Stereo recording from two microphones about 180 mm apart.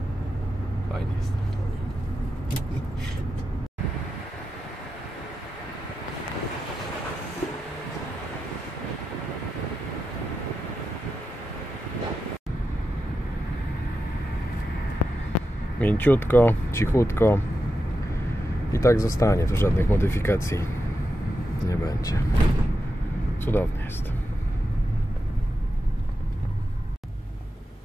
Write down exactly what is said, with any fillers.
Finest. Mięciutko, cichutko i tak zostanie, tu żadnych modyfikacji nie będzie. Cudownie jest.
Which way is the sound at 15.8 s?
10° left (ahead or behind).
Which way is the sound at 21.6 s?
20° left (ahead or behind).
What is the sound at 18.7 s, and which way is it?
Speech, 15° left (ahead or behind).